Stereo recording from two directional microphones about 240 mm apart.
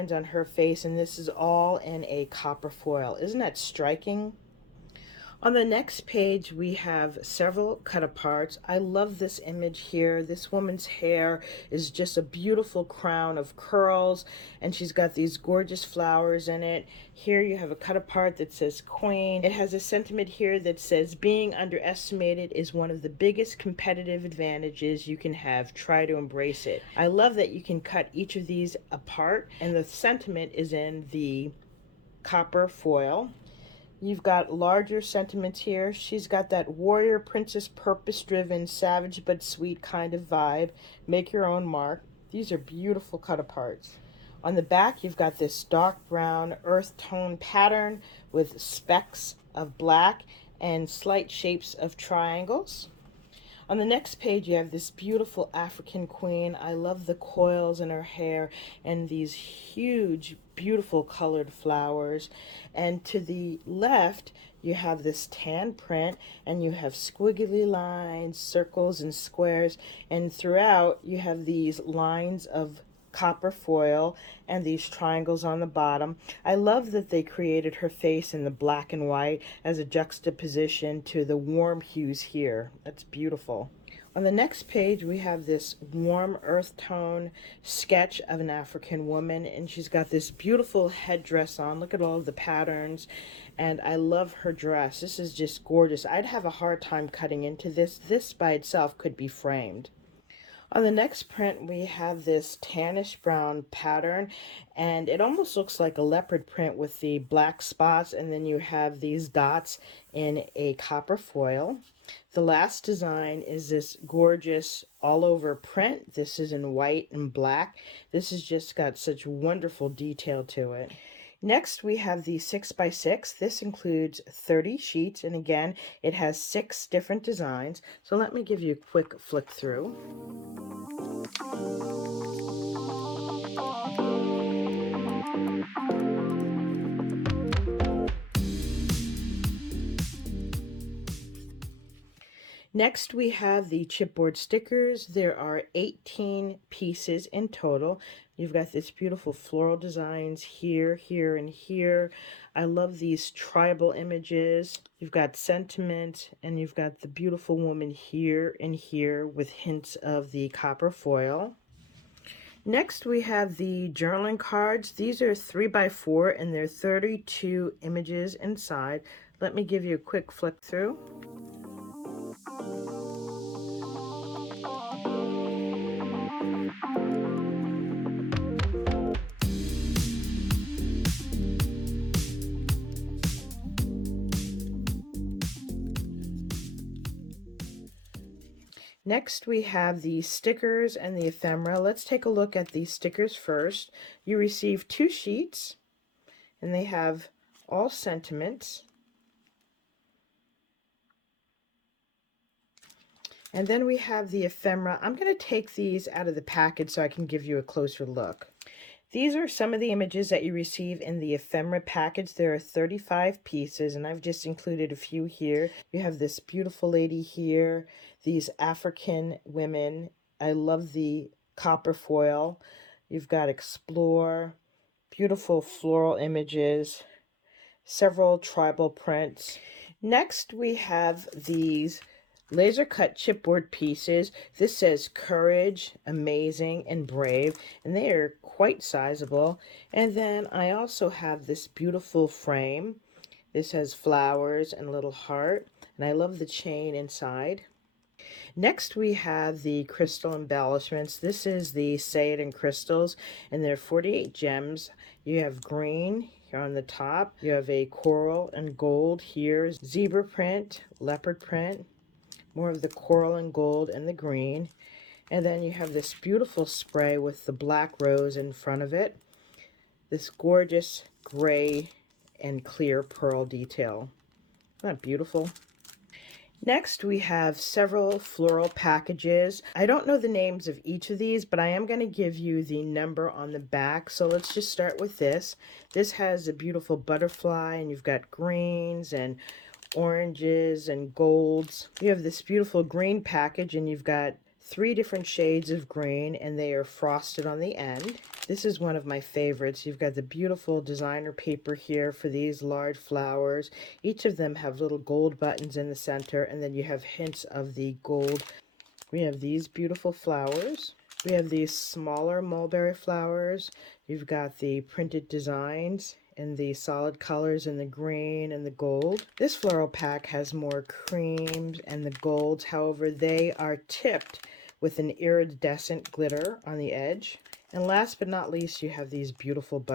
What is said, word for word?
on her face, and this is all in a copper foil. Isn't that striking? On the next page, we have several cut aparts. I love this image here. This woman's hair is just a beautiful crown of curls, and she's got these gorgeous flowers in it. Here you have a cut apart that says Queen. It has a sentiment here that says, being underestimated is one of the biggest competitive advantages you can have. Try to embrace it. I love that you can cut each of these apart, and the sentiment is in the copper foil. You've got larger sentiments here. She's got that warrior princess, purpose-driven, savage but sweet kind of vibe. Make your own mark. These are beautiful cut aparts. On the back, you've got this dark brown earth tone pattern with specks of black and slight shapes of triangles. On the next page, you have this beautiful African queen. I love the coils in her hair and these huge, beautiful colored flowers. And to the left, you have this tan print, and you have squiggly lines, circles, and squares. And throughout, you have these lines of copper foil and these triangles on the bottom. I love that they created her face in the black and white as a juxtaposition to the warm hues here. That's beautiful. On the next page, we have this warm earth tone sketch of an African woman, and she's got this beautiful headdress on. Look at all of the patterns, and I love her dress. This is just gorgeous. I'd have a hard time cutting into this. This by itself could be framed. On the next print, we have this tannish brown pattern, and it almost looks like a leopard print with the black spots, and then you have these dots in a copper foil. The last design is this gorgeous all over print. This is in white and black. This has just got such wonderful detail to it. Next, we have the six by six. This includes thirty sheets, and again, it has six different designs. So let me give you a quick flick through. Next, we have the chipboard stickers. There are eighteen pieces in total. You've got this beautiful floral designs here, here, and here. I love these tribal images. You've got sentiment, and you've got the beautiful woman here and here with hints of the copper foil. Next, we have the journaling cards. These are three by four, and there are thirty-two images inside. Let me give you a quick flip through. Next, we have the stickers and the ephemera. Let's take a look at the stickers first. You receive two sheets, and they have all sentiments. And then we have the ephemera. I'm going to take these out of the package so I can give you a closer look. These are some of the images that you receive in the ephemera package. There are thirty-five pieces, and I've just included a few here. You have this beautiful lady here, these African women. I love the copper foil. You've got explore, beautiful floral images, several tribal prints. Next, we have these laser cut chipboard pieces. This says courage, amazing, and brave, and they are quite sizable. And then I also have this beautiful frame. This has flowers and a little heart, and I love the chain inside. Next, we have the crystal embellishments. This is the Say It in Crystals, and there are forty-eight gems. You have green here on the top. You have a coral and gold here, zebra print, leopard print, more of the coral and gold and the green. And then you have this beautiful spray with the black rose in front of it. This gorgeous gray and clear pearl detail. Isn't that beautiful? Next, we have several floral packages. I don't know the names of each of these, but I am going to give you the number on the back. So let's just start with this. This has a beautiful butterfly, and you've got greens and oranges and golds. You have this beautiful green package, and you've got three different shades of green, and they are frosted on the end. This is one of my favorites. You've got the beautiful designer paper here for these large flowers. Each of them have little gold buttons in the center, and then you have hints of the gold. We have these beautiful flowers. We have these smaller mulberry flowers. You've got the printed designs and the solid colors in the green and the gold. This floral pack has more creams and the golds. However, they are tipped with an iridescent glitter on the edge. And last but not least, you have these beautiful butterflies.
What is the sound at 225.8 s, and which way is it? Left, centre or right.
Speech, centre.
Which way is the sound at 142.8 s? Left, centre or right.
Left.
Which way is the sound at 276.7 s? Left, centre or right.
Centre.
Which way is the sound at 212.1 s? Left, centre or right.
Centre.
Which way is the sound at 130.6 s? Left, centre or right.
Centre.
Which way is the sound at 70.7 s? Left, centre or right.
Centre.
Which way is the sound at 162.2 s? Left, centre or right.
Centre.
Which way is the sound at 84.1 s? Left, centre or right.
Left.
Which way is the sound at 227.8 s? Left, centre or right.
Centre.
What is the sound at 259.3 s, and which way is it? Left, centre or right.
Speech, centre.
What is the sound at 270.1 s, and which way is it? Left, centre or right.
Speech, centre.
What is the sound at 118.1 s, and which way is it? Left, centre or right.
Speech, left.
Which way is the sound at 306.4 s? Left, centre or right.
Centre.